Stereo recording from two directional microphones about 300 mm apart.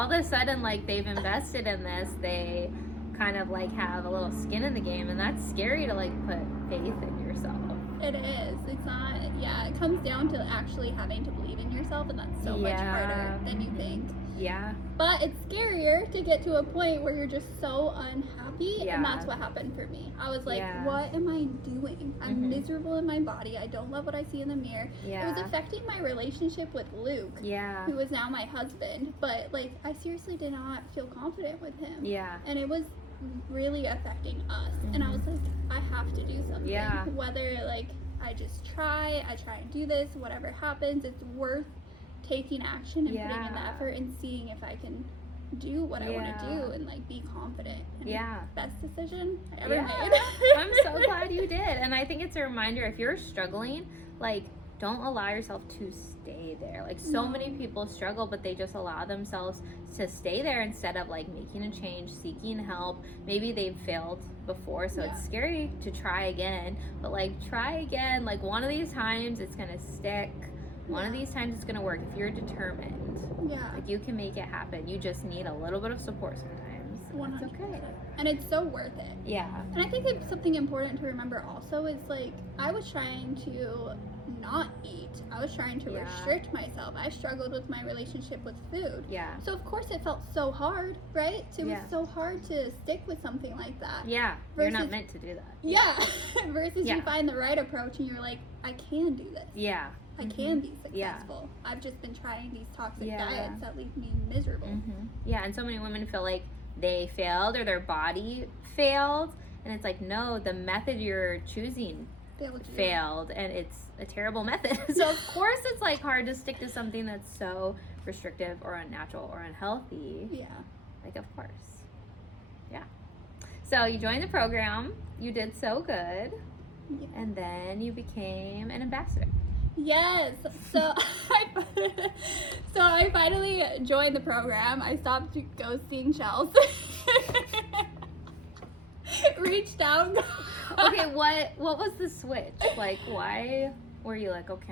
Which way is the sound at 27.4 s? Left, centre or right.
Centre.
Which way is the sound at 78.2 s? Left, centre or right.
Centre.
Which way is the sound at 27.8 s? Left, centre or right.
Centre.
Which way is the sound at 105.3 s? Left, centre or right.
Centre.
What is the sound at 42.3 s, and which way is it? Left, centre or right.
A woman's voice, centre.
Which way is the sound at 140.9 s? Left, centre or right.
Centre.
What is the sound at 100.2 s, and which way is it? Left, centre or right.
A woman's voice, centre.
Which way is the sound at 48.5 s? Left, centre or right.
Centre.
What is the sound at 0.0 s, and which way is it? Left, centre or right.
A woman's voice, centre.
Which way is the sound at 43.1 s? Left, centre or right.
Centre.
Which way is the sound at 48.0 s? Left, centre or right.
Centre.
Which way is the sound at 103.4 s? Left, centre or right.
Centre.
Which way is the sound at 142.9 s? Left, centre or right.
Centre.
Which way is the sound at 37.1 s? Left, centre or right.
Centre.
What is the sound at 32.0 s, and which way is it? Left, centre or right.
A woman's voice, centre.